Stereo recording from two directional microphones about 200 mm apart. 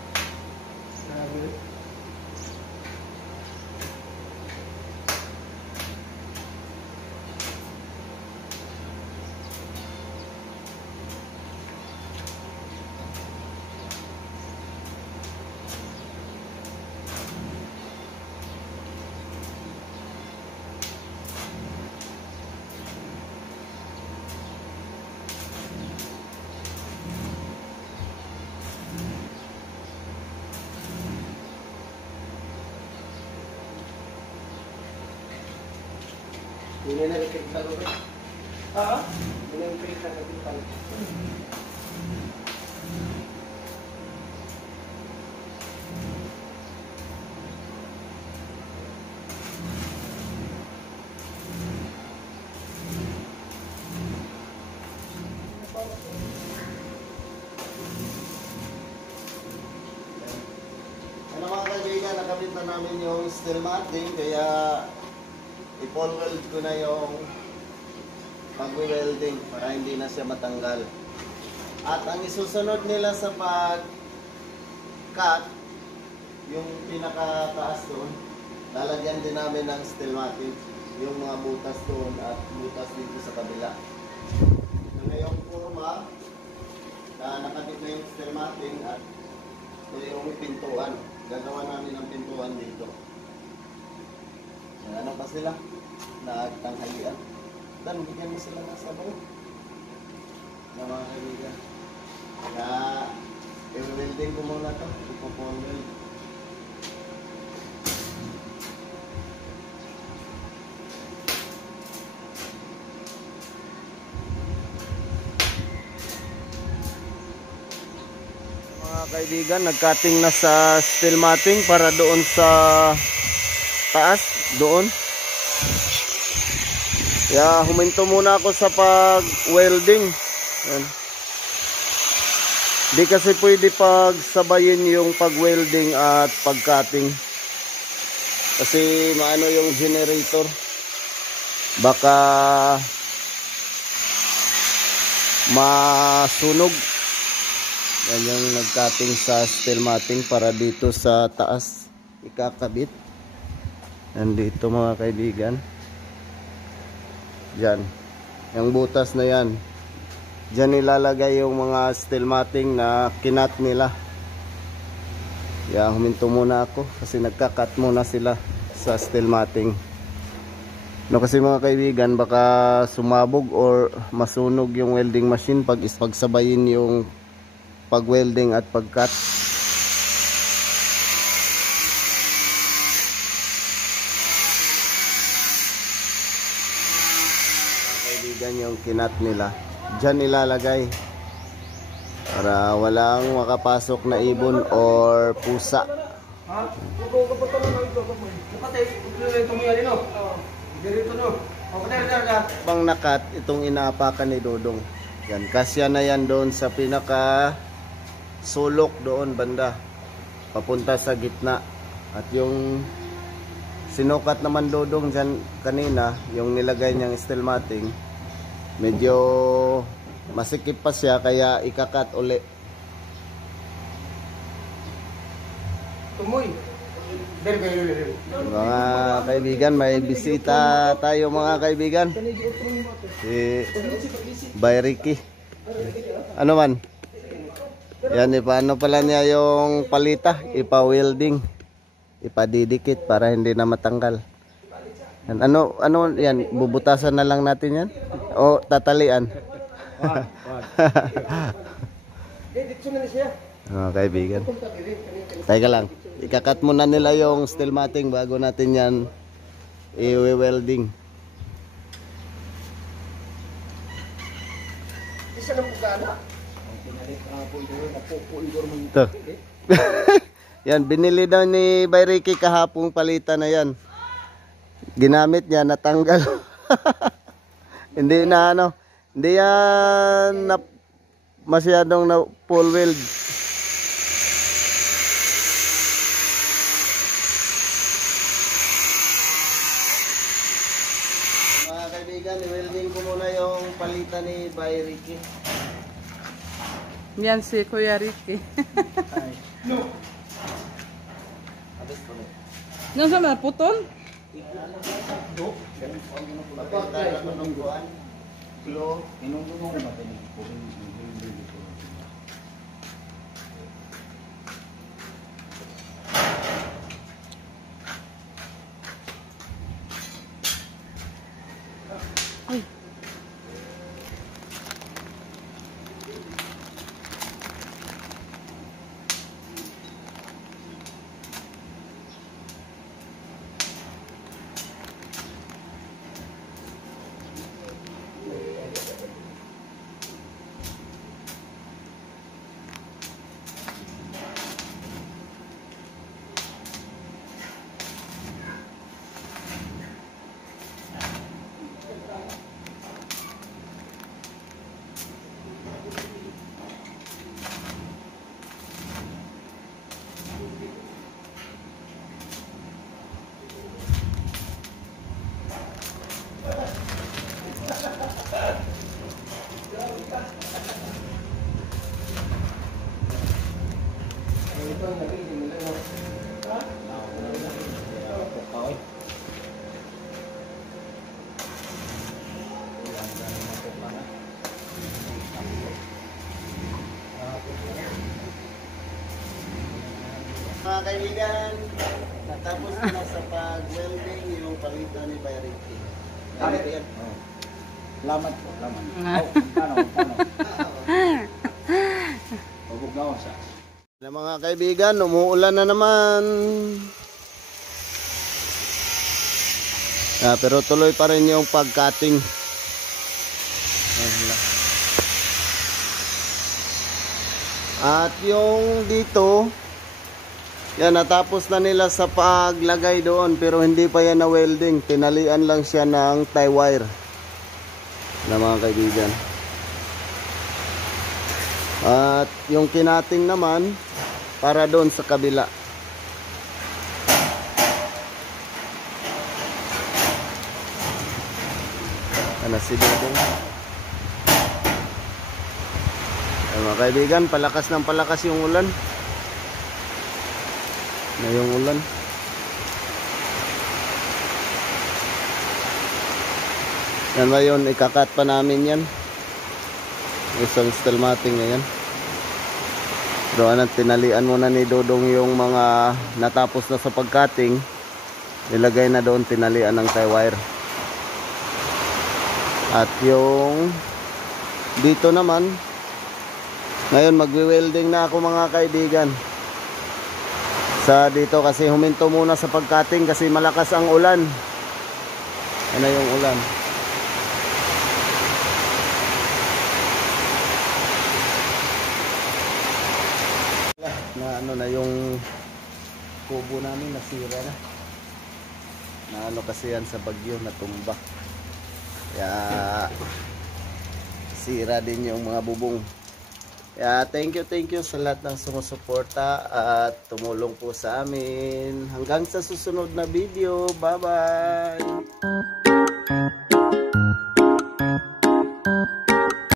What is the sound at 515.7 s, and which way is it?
Music, centre (ahead or behind).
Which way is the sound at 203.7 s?
15° right (ahead or behind).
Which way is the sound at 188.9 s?
10° left (ahead or behind).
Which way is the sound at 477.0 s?
30° left (ahead or behind).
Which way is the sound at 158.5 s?
20° left (ahead or behind).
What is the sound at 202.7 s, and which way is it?
Speech, 5° left (ahead or behind).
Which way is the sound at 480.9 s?
15° left (ahead or behind).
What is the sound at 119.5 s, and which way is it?
Hum, 5° right (ahead or behind).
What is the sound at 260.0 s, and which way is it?
Speech, 30° left (ahead or behind).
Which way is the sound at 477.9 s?
10° left (ahead or behind).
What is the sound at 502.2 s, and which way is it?
Speech, 15° right (ahead or behind).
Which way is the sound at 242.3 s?
20° left (ahead or behind).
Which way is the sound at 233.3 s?
Centre (ahead or behind).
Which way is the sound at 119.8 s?
5° left (ahead or behind).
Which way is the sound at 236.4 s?
Centre (ahead or behind).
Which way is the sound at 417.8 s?
20° right (ahead or behind).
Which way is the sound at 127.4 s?
15° left (ahead or behind).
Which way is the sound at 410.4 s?
35° right (ahead or behind).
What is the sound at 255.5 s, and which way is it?
A man's voice, 30° left (ahead or behind).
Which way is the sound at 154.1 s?
Centre (ahead or behind).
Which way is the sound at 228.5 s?
15° left (ahead or behind).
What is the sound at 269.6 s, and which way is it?
Speech, 5° left (ahead or behind).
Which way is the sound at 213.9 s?
10° left (ahead or behind).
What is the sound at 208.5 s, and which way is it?
Speech, centre (ahead or behind).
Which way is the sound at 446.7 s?
10° left (ahead or behind).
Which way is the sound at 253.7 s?
Centre (ahead or behind).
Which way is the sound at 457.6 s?
10° left (ahead or behind).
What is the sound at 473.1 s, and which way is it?
Speech, 10° left (ahead or behind).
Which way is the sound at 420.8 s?
5° right (ahead or behind).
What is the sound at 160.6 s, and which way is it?
Speech, 15° left (ahead or behind).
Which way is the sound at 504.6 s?
10° right (ahead or behind).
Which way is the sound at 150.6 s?
25° left (ahead or behind).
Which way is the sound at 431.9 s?
25° left (ahead or behind).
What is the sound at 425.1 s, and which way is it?
Speech, 15° left (ahead or behind).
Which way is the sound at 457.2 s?
Centre (ahead or behind).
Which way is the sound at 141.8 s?
Centre (ahead or behind).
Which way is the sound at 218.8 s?
20° left (ahead or behind).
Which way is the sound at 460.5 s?
Centre (ahead or behind).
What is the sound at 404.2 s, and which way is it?
Speech, 20° right (ahead or behind).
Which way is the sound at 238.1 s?
Centre (ahead or behind).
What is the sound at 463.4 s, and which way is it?
Speech, centre (ahead or behind).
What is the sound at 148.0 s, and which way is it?
Speech, 5° right (ahead or behind).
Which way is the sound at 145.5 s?
10° left (ahead or behind).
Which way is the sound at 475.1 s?
15° left (ahead or behind).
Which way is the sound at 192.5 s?
20° left (ahead or behind).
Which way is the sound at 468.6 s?
5° left (ahead or behind).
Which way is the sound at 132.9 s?
15° left (ahead or behind).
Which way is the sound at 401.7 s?
Centre (ahead or behind).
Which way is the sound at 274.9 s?
15° right (ahead or behind).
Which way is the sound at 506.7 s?
10° right (ahead or behind).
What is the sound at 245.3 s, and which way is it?
A man's voice, 5° left (ahead or behind).